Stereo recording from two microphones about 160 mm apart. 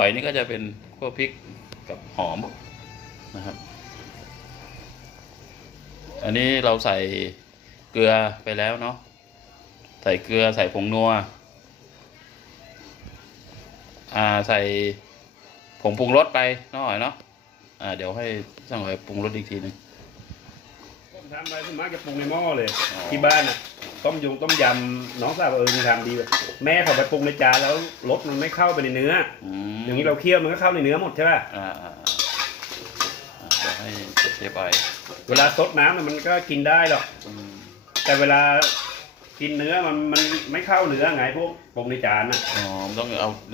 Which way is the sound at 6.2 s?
10° left (ahead or behind).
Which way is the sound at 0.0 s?
5° left (ahead or behind).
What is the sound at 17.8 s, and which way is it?
Speech, 10° left (ahead or behind).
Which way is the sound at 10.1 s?
Centre (ahead or behind).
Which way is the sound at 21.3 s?
80° left.